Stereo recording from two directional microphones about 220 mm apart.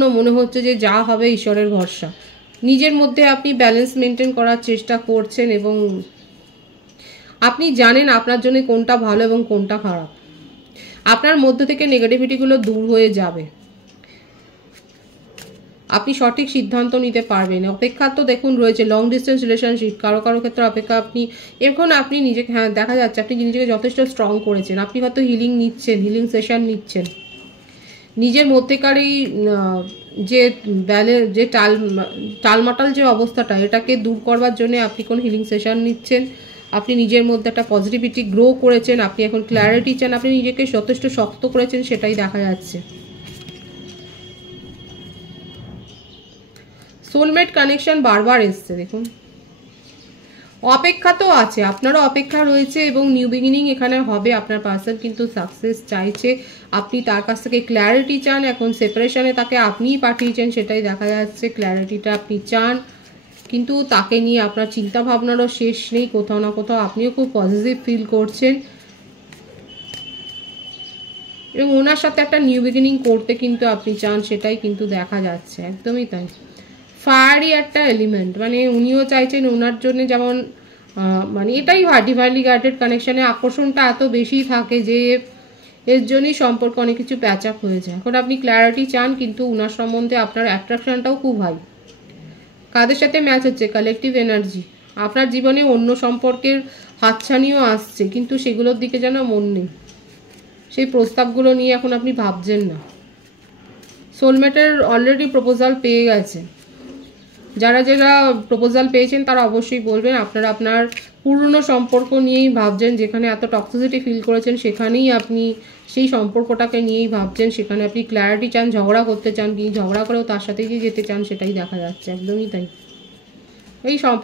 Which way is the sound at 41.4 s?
50° right (ahead or behind).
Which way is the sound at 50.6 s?
50° right (ahead or behind).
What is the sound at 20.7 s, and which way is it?
A woman's voice, 50° right (ahead or behind).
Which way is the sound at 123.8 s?
50° right (ahead or behind).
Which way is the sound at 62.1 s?
50° right (ahead or behind).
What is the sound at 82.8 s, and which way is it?
A woman's voice, 50° right (ahead or behind).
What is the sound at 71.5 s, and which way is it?
Speech, 50° right (ahead or behind).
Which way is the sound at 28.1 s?
50° right (ahead or behind).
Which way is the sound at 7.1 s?
50° right (ahead or behind).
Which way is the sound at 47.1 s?
50° right (ahead or behind).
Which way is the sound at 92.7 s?
50° right (ahead or behind).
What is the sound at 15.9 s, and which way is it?
A woman's voice, 50° right (ahead or behind).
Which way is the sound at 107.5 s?
50° right (ahead or behind).